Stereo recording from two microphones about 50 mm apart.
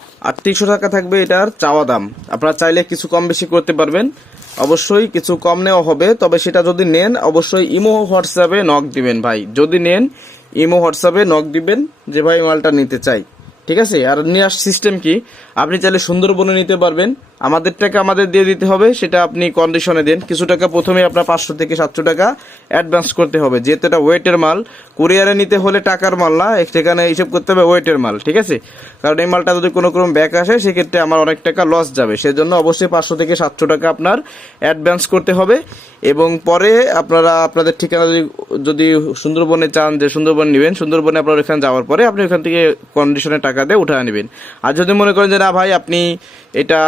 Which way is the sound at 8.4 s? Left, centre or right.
Left.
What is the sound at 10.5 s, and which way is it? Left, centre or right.
Speech, left.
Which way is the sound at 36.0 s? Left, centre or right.
Left.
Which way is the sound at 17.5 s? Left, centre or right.
Left.